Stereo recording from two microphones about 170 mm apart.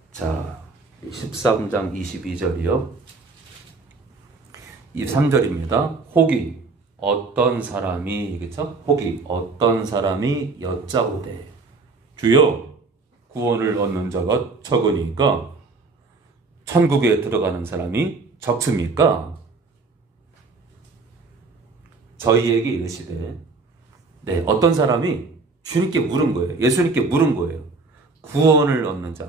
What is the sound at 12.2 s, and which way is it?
Speech, 25° right (ahead or behind).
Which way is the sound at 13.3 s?
15° right (ahead or behind).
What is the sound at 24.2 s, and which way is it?
Speech, 20° right (ahead or behind).